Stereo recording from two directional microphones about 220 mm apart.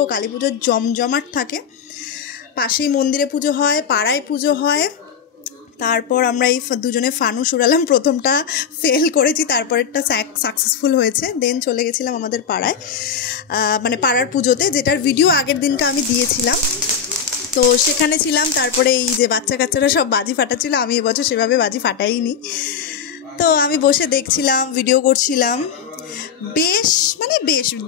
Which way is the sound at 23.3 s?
40° left (ahead or behind).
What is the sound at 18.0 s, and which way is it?
A woman's voice, 45° left (ahead or behind).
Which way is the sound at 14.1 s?
35° left (ahead or behind).